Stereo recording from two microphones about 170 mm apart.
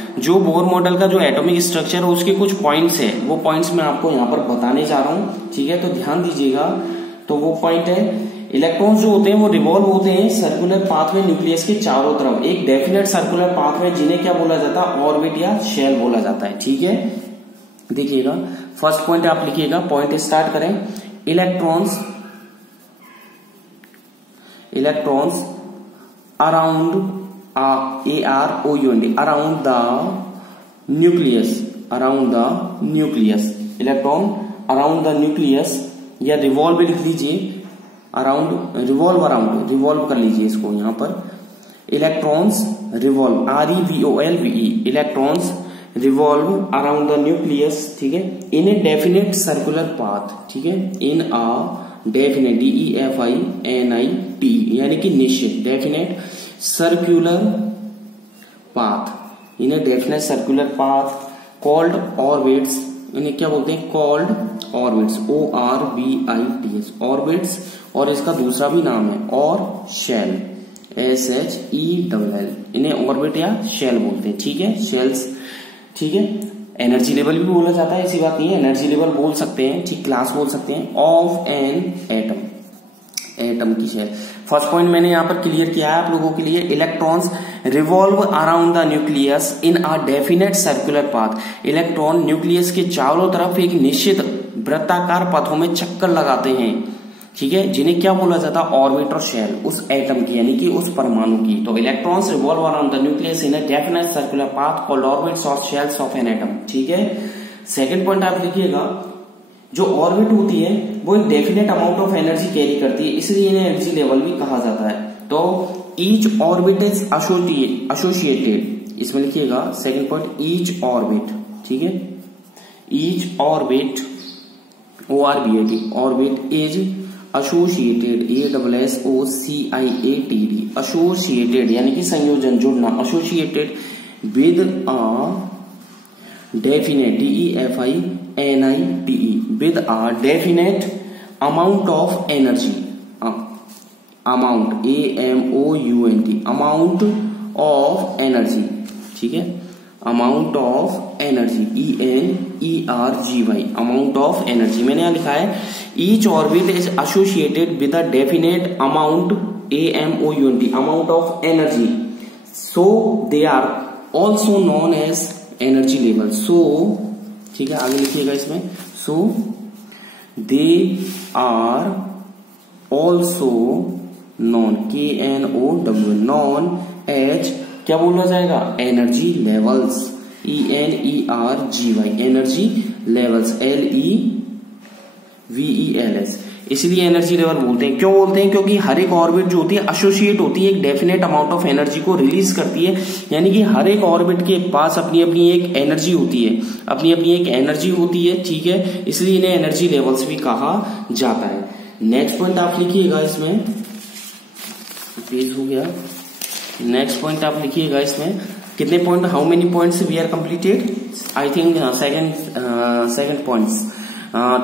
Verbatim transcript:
जो Bohr model का जो एटॉमिक स्ट्रक्चर है उसके कुछ पॉइंट्स है, वो पॉइंट्स मैं आपको यहाँ पर बताने जा रहा हूँ, ठीक है। तो ध्यान दीजिएगा। तो वो पॉइंट है, इलेक्ट्रॉन्स जो होते हैं वो रिवॉल्व होते हैं सर्कुलर पाथ में न्यूक्लियस के चारों तरफ, एक डेफिनेट सर्कुलर पाथ में, जिन्हें क्या बोला जाता है, ऑर्बिट या शेल बोला जाता है, ठीक है। देखिएगा फर्स्ट पॉइंट आप लिखिएगा, पॉइंट स्टार्ट करें। Electrons electrons around A R O you N D around the nucleus around the nucleus electron around the nucleus, या रिवॉल्व भी लिख लीजिए, अराउंड रिवॉल्व अराउंड रिवॉल्व कर लीजिए इसको यहाँ पर। Electrons revolve, R E V O L V E, electrons revolve around the nucleus, ठीक है, इन ए डेफिनेट सर्कुलर पाथ, ठीक है, इन a definite, D E F I N I T, यानी कि निश्चित, definite circular path, in a definite circular path, called orbits, इन्हें क्या बोलते हैं, called orbits, O R B I T S, orbits, और इसका दूसरा भी नाम है और shell, S H E double L, इन्हें ऑर्बिट या शेल बोलते हैं, ठीक है, शेल्स, ठीक है। एनर्जी लेवल भी बोला जाता है, ऐसी बात नहीं है, एनर्जी लेवल बोल सकते हैं, ठीक, क्लास बोल सकते हैं, ऑफ एन एटम, एटम की शेल। फर्स्ट पॉइंट मैंने यहाँ पर क्लियर किया है आप लोगों के लिए, electrons revolve around the nucleus in a definite circular path, electron nucleus के चारों तरफ एक निश्चित वृत्ताकार पथों में चक्कर लगाते हैं, ठीक है, जिन्हें क्या बोला जाता है, ऑर्बिट और शेल, उस एटम की, यानी कि उस परमाणु की। तो electrons revolve around the nucleus in a definite circular path called orbits और शेल्स ऑफ एन एटम, ठीक है। सेकंड पॉइंट आप लिखिएगा, जो ऑर्बिट होती है वो एक definite amount of energy carry करती है, इसलिए इन्हें एनर्जी लेवल भी कहा जाता है। तो ईच ऑर्बिट इज एसोसिएटेड, इसमें लिखिएगा सेकंड पॉइंट, ईच ऑर्बिट, ठीक है, each orbit, O R B A T, orbit is associated, A double S O C I A T D, associated यानी कि संयोजन, जुड़ना, associated with a definite, D E F I N I T E, with a definite amount of energy, amount, A M O you N T, amount of energy, ठीक है, amount of energy, E N E R G Y, amount of energy. मैंने यहां लिखा है each orbit is associated with a definite amount, A M O you N T, amount of energy, so they are also known as energy level, सो, ठीक है, आगे लिखिएगा इसमें, सो they are also non, के N O W, known as, क्या बोला जाएगा, energy levels, E N E R G Y, energy levels, L E V E L S, इसलिए एनर्जी लेवल बोलते हैं। क्यों बोलते हैं, क्योंकि हर एक ऑर्बिट जो होती है एसोसिएट होती है, एक डेफिनेट अमाउंट ऑफ एनर्जी को रिलीज करती है, यानी कि हर एक ऑर्बिट के पास अपनी अपनी एक एनर्जी होती है, अपनी अपनी एक एनर्जी होती है, ठीक है, इसलिए इन्हें एनर्जी लेवल्स भी कहा जाता है। नेक्स्ट पॉइंट आप लिखिएगा इसमें, पेज हो गया, नेक्स्ट पॉइंट आप लिखिएगा इसमें, कितने point, how many points we are completed, I think second second points,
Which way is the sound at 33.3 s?
10° left (ahead or behind).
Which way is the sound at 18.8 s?
15° right (ahead or behind).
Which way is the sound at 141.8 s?
25° right (ahead or behind).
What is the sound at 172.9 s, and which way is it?
Mantra, 15° right (ahead or behind).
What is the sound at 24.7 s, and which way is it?
A man's voice, 20° right (ahead or behind).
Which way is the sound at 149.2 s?
5° right (ahead or behind).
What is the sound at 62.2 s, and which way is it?
A man's voice, 25° right (ahead or behind).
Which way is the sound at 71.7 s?
20° right (ahead or behind).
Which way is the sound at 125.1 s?
15° right (ahead or behind).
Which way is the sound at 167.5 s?
25° right (ahead or behind).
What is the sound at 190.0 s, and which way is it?
A man's voice, 55° right (ahead or behind).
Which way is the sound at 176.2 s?
20° right (ahead or behind).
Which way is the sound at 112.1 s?
15° left (ahead or behind).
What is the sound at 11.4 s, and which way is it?
A man's voice, 20° left (ahead or behind).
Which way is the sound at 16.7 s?
15° right (ahead or behind).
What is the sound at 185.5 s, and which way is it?
Speech, 20° right (ahead or behind).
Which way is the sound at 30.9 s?
25° right (ahead or behind).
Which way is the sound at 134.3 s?
25° right (ahead or behind).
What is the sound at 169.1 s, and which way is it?
Mantra, 15° right (ahead or behind).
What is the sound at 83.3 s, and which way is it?
A man's voice, 20° right (ahead or behind).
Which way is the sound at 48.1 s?
15° left (ahead or behind).